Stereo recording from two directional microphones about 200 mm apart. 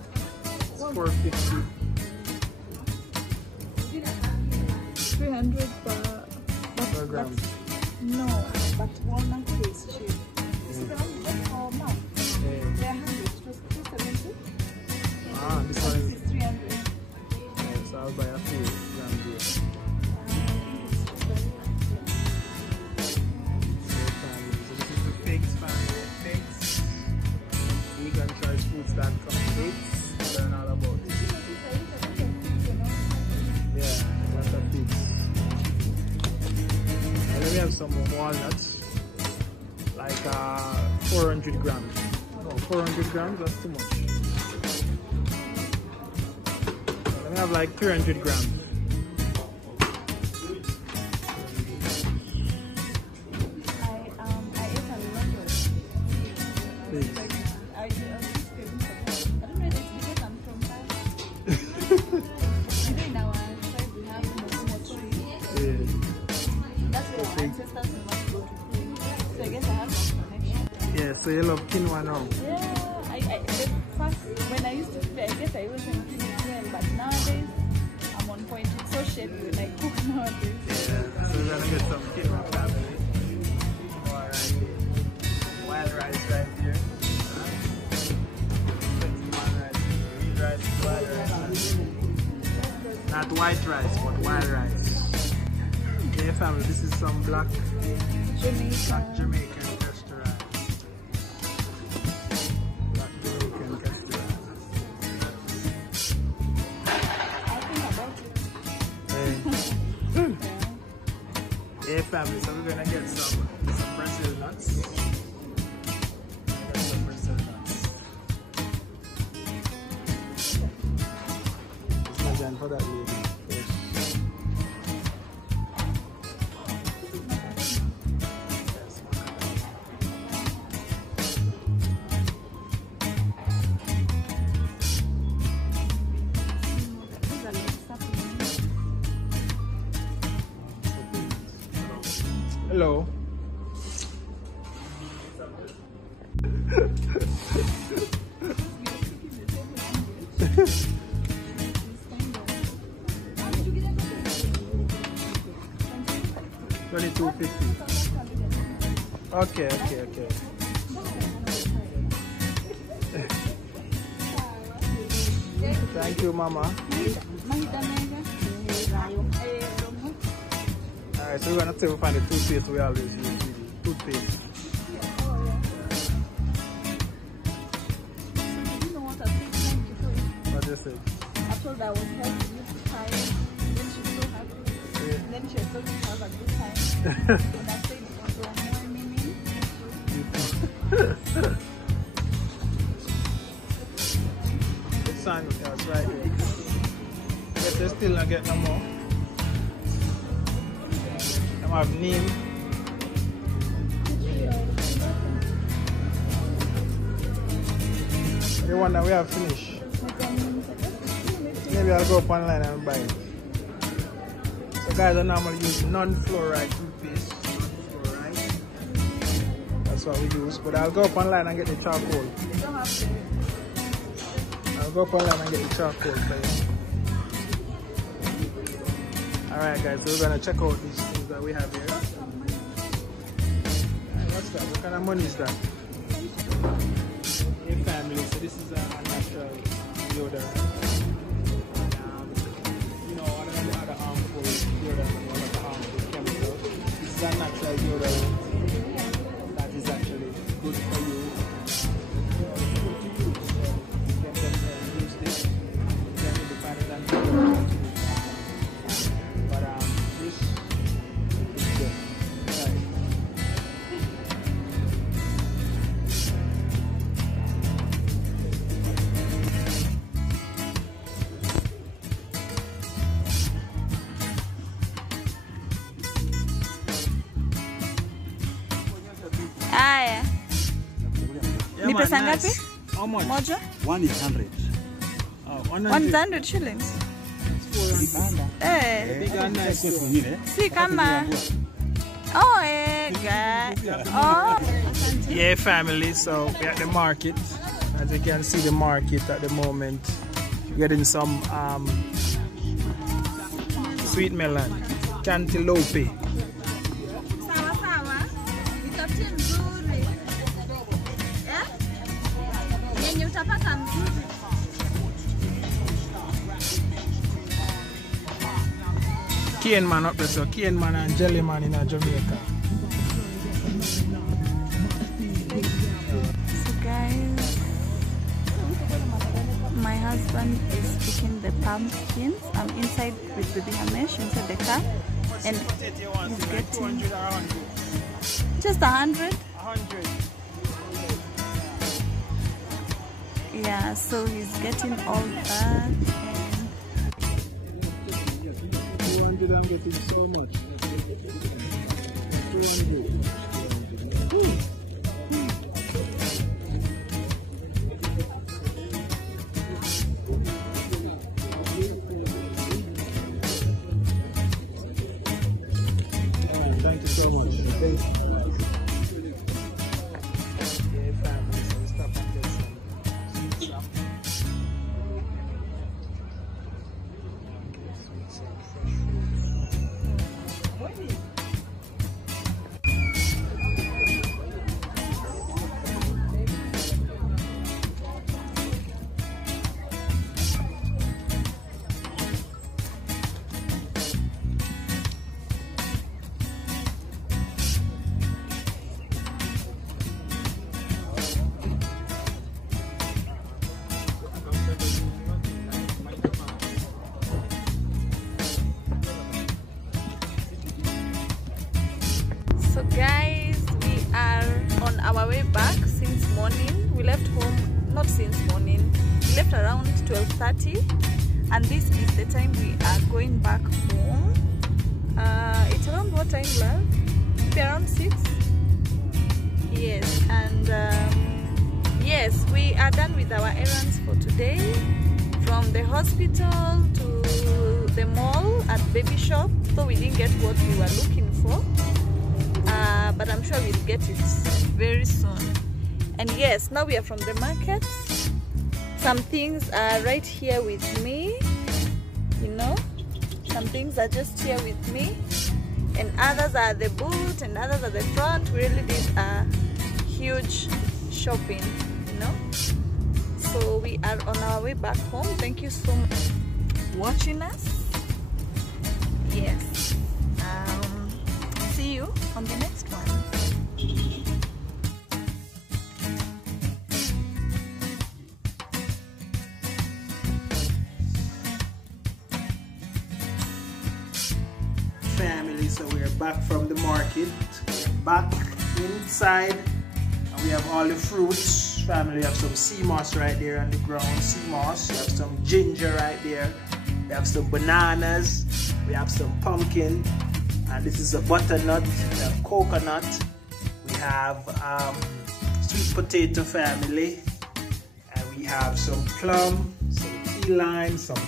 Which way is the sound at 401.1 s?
Centre (ahead or behind).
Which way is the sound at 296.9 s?
20° left (ahead or behind).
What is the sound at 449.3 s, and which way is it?
Music, 15° right (ahead or behind).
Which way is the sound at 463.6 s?
Centre (ahead or behind).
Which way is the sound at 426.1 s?
Centre (ahead or behind).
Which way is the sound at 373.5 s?
Centre (ahead or behind).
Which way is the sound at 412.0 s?
Centre (ahead or behind).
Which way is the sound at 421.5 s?
Centre (ahead or behind).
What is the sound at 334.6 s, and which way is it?
Speech, centre (ahead or behind).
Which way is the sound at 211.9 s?
Centre (ahead or behind).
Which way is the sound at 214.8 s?
10° right (ahead or behind).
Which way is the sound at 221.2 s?
10° right (ahead or behind).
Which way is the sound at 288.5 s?
5° right (ahead or behind).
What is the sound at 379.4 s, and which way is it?
Music, 10° right (ahead or behind).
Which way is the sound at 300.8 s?
15° right (ahead or behind).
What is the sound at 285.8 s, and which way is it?
Speech, 5° right (ahead or behind).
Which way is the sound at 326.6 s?
5° right (ahead or behind).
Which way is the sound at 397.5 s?
Centre (ahead or behind).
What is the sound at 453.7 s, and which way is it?
Speech, 20° right (ahead or behind).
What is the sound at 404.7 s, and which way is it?
Music, centre (ahead or behind).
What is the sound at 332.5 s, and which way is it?
Speech, centre (ahead or behind).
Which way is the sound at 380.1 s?
Centre (ahead or behind).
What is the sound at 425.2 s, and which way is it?
Music, 5° right (ahead or behind).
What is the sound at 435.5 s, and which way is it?
Speech, 5° right (ahead or behind).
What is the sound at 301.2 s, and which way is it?
Speech, centre (ahead or behind).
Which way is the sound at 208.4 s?
Centre (ahead or behind).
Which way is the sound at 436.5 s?
5° right (ahead or behind).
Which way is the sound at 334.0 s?
10° right (ahead or behind).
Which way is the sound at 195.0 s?
Centre (ahead or behind).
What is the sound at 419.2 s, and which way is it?
Music, 5° right (ahead or behind).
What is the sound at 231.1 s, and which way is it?
Music, centre (ahead or behind).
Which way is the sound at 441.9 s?
Centre (ahead or behind).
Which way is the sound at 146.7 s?
10° right (ahead or behind).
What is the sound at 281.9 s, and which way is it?
Speech, 5° right (ahead or behind).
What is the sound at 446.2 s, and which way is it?
Speech, centre (ahead or behind).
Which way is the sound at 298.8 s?
25° left (ahead or behind).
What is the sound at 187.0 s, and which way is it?
Speech, 10° right (ahead or behind).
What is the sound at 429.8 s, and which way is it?
Speech, centre (ahead or behind).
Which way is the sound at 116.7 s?
Centre (ahead or behind).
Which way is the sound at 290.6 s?
5° right (ahead or behind).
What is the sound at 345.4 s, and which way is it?
Speech, centre (ahead or behind).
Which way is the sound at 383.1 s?
Centre (ahead or behind).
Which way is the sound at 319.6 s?
Centre (ahead or behind).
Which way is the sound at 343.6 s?
5° right (ahead or behind).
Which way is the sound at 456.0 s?
5° right (ahead or behind).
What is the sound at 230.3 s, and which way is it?
Speech, 15° right (ahead or behind).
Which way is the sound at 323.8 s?
Centre (ahead or behind).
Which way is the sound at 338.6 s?
10° right (ahead or behind).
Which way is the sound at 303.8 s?
Centre (ahead or behind).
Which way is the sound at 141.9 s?
Centre (ahead or behind).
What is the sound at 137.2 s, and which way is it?
Music, centre (ahead or behind).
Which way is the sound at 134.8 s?
Centre (ahead or behind).